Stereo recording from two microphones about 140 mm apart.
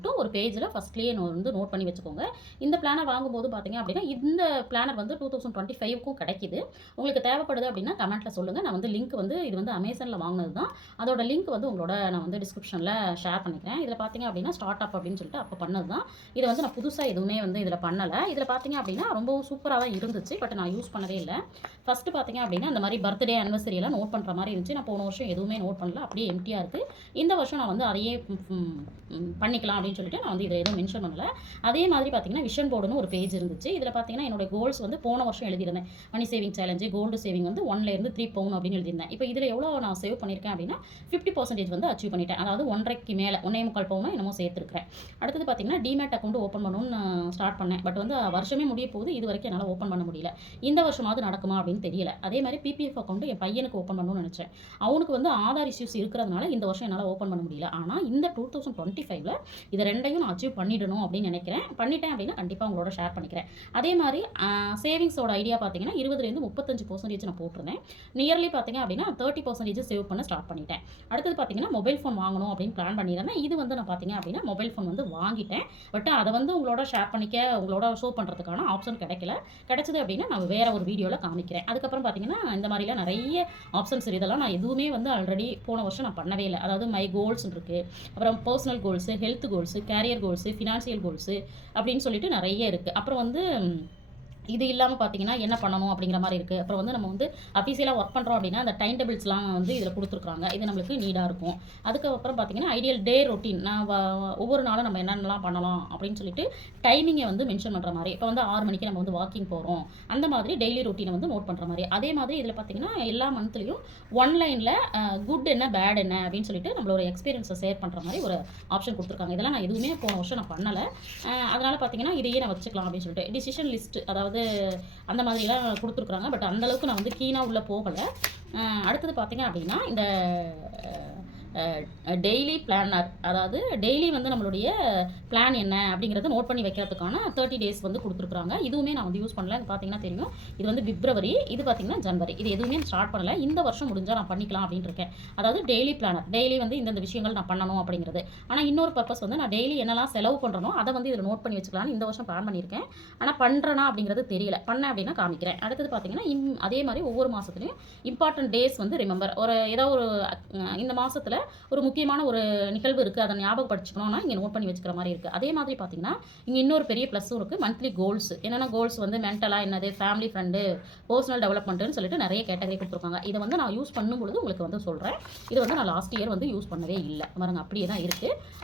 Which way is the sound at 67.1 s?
40° right (ahead or behind).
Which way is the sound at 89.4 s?
45° right (ahead or behind).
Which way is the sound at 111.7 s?
50° right (ahead or behind).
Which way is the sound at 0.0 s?
35° right (ahead or behind).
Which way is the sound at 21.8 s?
45° right (ahead or behind).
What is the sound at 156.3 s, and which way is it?
A woman's voice, 35° right (ahead or behind).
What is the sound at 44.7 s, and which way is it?
A woman's voice, 45° right (ahead or behind).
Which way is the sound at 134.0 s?
45° right (ahead or behind).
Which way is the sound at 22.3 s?
40° right (ahead or behind).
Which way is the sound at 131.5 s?
45° right (ahead or behind).